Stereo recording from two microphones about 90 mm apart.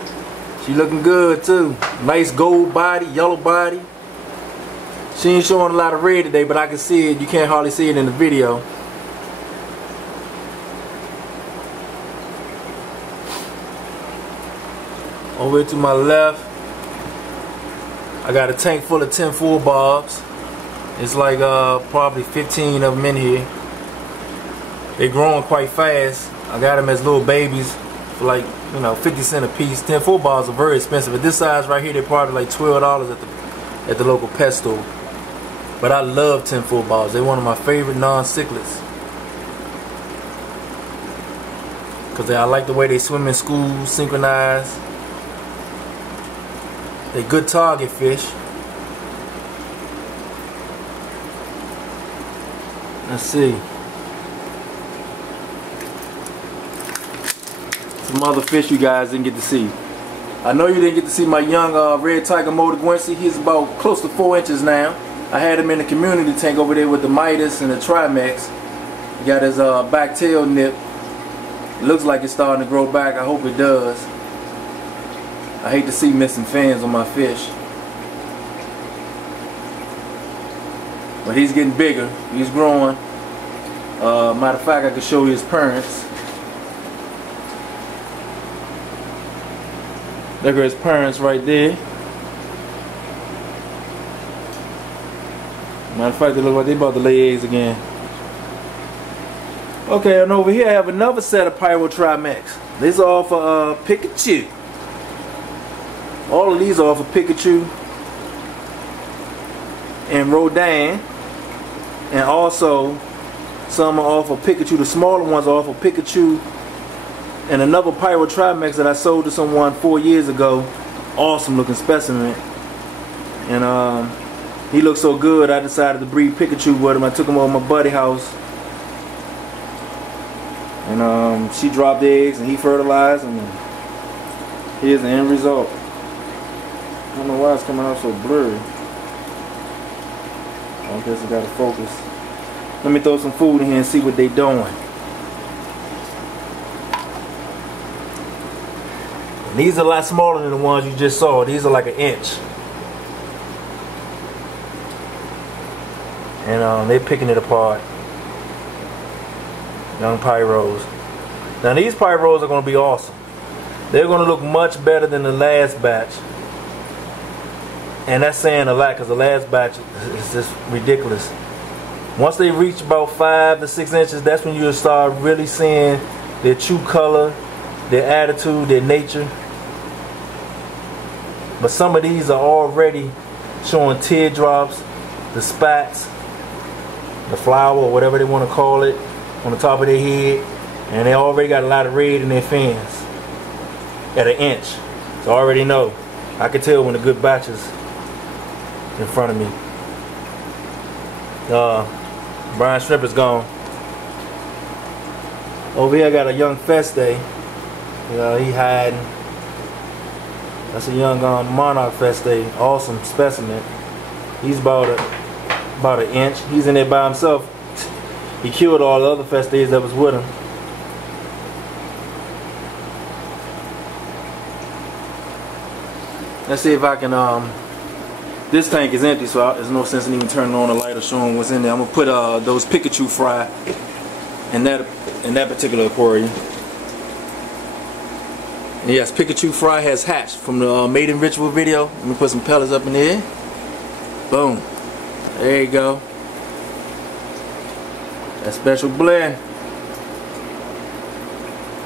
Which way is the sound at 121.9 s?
20° right (ahead or behind).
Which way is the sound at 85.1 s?
15° right (ahead or behind).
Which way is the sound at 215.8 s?
10° right (ahead or behind).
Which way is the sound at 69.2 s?
15° right (ahead or behind).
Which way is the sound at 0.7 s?
5° right (ahead or behind).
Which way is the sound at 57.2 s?
Centre (ahead or behind).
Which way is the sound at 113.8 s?
15° right (ahead or behind).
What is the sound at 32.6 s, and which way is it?
Speech, 5° left (ahead or behind).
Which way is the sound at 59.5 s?
10° right (ahead or behind).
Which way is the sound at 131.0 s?
10° right (ahead or behind).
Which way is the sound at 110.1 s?
20° right (ahead or behind).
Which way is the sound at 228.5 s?
15° right (ahead or behind).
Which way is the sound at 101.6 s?
25° right (ahead or behind).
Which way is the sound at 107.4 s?
30° right (ahead or behind).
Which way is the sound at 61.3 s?
10° right (ahead or behind).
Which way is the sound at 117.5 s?
20° right (ahead or behind).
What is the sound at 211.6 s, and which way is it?
Speech, 5° right (ahead or behind).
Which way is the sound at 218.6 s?
10° right (ahead or behind).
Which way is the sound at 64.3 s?
15° right (ahead or behind).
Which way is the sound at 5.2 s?
10° right (ahead or behind).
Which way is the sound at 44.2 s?
20° right (ahead or behind).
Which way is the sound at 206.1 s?
10° right (ahead or behind).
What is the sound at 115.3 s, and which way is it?
Speech, 20° right (ahead or behind).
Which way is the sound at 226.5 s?
10° right (ahead or behind).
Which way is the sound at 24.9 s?
15° right (ahead or behind).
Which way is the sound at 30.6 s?
15° right (ahead or behind).